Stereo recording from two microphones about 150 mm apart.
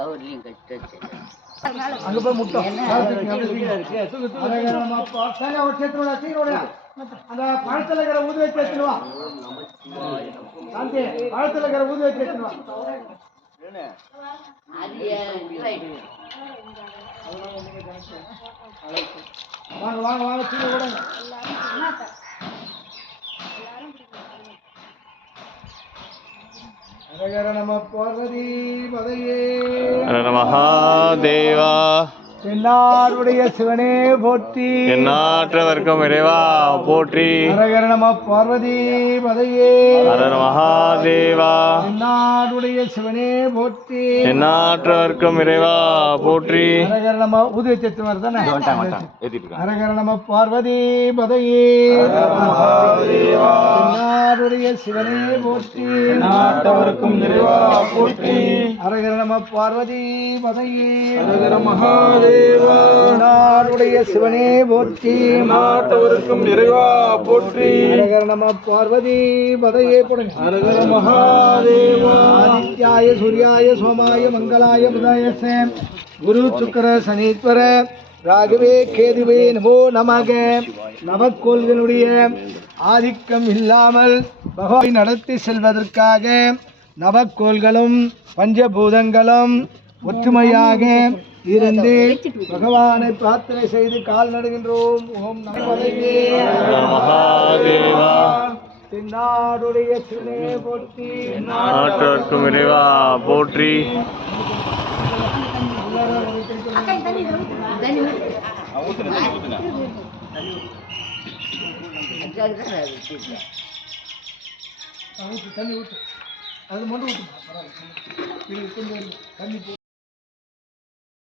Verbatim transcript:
அவர்லையும் கட்ட அங்க போய் முட்டை அந்த பழத்துல இருக்கிற ஊது வச்சு வச்சுடுவா சாந்தி பழத்துல இருக்கிற ஊது வச்சு வச்சுடுவா வாங்க வாங்க வாங்க கீழே விடுங்க ஹரஹர நம பார்வதி பதையே ஹர மகாதேவா தென்னாடுடைய சிவனே போற்றி எந்நாட்டவர்க்கும் இறைவா போற்றி ஹரஹர நம பார்வதி பதையே ஹர மகாதேவா தென்னாடுடைய சிவனே போற்றி எந்நாட்டவர்க்கும் இறைவா போற்றி ஹரஹர நம ஊதி வச்சு வரதானே ஹரஹர நம பார்வதி பதையே தென்னாடுடைய சிவனே போற்றி எந்நாட்டவர்க்கும் இறைவா போற்றி ஹரஹர நம பார்வதி பதையே ஹரஹர மகாதேவா நாடுடைய சிவனே போற்றி நாட்டவருக்கும் நிறைவா போற்றி ஹரஹர நம பார்வதி பதையே போடுங்க ஹரஹர மகாதேவா ஆதித்யாய சூர்யாய சோமாய மங்களாய புதாயசே குரு சுக்கிர சனீஸ்வர ராகவே கேதுவே நமோ நமக நவக்கோள்களுடைய ஆதிக்கம் இல்லாமல் பகவானை நடத்தி செல்வதற்காக நவக்கோள்களும் பஞ்சபூதங்களும் ஒற்றுமையாக இருந்து பகவானை பிரார்த்தனை செய்து கால் நடுகின்றோம். ஓம் நமதே மகாதேவா தென்னாடுடைய சிவனே போற்றி நாட்டவர்க்கும் இறைவா போற்றி தண்ணி ஊற்று அது மட்டும் ஊற்று தண்ணி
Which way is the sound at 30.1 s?
10° right (ahead or behind).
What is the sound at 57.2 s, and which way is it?
Mantra, 25° right (ahead or behind).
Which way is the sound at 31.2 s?
5° left (ahead or behind).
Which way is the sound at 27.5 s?
50° left (ahead or behind).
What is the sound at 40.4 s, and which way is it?
Mantra, 10° left (ahead or behind).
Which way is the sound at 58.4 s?
20° right (ahead or behind).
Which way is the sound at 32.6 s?
15° right (ahead or behind).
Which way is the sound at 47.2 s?
15° right (ahead or behind).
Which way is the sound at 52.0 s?
20° right (ahead or behind).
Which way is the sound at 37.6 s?
15° left (ahead or behind).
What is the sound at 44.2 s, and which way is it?
Mantra, 15° left (ahead or behind).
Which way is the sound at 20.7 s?
55° left (ahead or behind).